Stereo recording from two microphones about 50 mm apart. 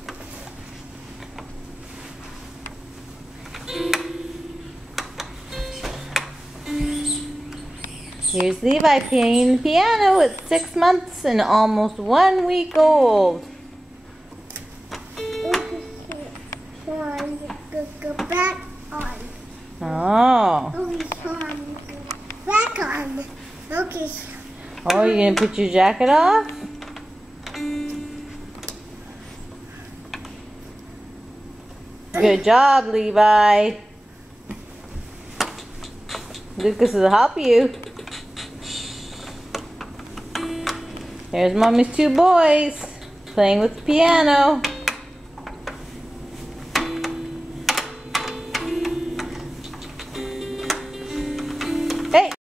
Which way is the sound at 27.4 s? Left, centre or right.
Centre.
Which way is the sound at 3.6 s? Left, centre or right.
Centre.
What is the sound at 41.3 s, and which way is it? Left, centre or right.
Speech, centre.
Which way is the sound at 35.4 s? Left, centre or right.
Centre.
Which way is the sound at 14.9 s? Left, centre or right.
Centre.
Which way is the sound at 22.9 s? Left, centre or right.
Right.